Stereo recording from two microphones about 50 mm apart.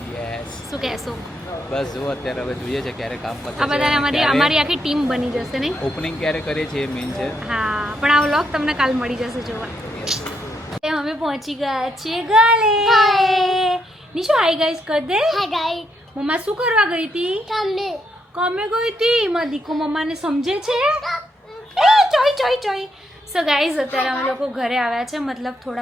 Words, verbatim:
શું કહેશો? બસ જો અત્યારે હવે જોઈએ છે ક્યારે કામ પતે. આ બધાને અમારી અમારી આખી ટીમ બની જશે ને. ઓપનિંગ ક્યારે કરીએ છીએ મેઇન છે. હા, પણ આ વ્લોગ તમને કાલ મળી જશે જોવા. અમે પહોંચી ગયા છીએ ગલે. નિશુ હાય ગાઈસ કર દે. Hi guys. મમ્મા શું કરવા ગઈ હતી? કામે. કામે ગઈ હતી. માં દીકો મમ્માને સમજે છે? એ ચોઈ ચોઈ ચોઈ. સો ગાઈસ અત્યારે અમે લોકો ઘરે આવ્યા છે, મતલબ થોડા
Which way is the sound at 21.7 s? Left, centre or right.
Centre.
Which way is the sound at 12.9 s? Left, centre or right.
Centre.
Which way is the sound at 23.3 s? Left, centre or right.
Centre.